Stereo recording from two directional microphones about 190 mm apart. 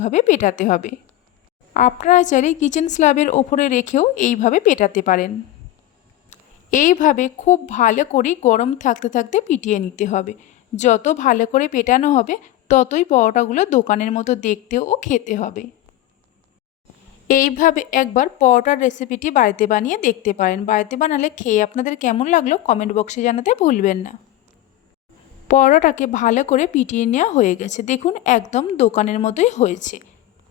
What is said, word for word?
ভাবে পেটাতে হবে। আপনারা চাইলে কিচেন স্ল্যাবের ওপরে রেখেও এইভাবে পেটাতে পারেন। এইভাবে খুব ভালো করে গরম থাকতে থাকতে পিটিয়ে নিতে হবে। যত ভালো করে পেটানো হবে ততই পরোটাগুলো দোকানের মতো দেখতে ও খেতে হবে। এইভাবে একবার পরোটার রেসিপিটি বাড়িতে বানিয়ে দেখতে পারেন। বাড়িতে বানালে খেয়ে আপনাদের কেমন লাগলো কমেন্ট বক্সে জানাতে ভুলবেন না। পরোটাকে ভালো করে পিটিয়ে নেওয়া হয়ে গেছে। দেখুন একদম দোকানের মতোই হয়েছে।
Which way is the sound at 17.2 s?
45° left (ahead or behind).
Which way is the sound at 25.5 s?
45° left (ahead or behind).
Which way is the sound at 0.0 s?
40° left (ahead or behind).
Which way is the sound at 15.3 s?
40° left (ahead or behind).